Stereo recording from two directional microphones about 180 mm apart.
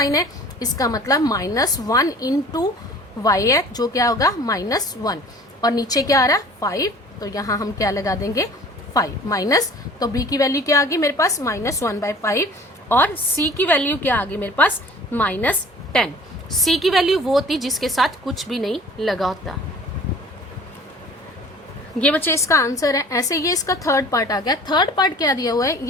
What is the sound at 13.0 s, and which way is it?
A woman's voice, 10° left (ahead or behind).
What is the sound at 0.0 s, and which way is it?
A woman's voice, 20° left (ahead or behind).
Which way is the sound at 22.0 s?
10° left (ahead or behind).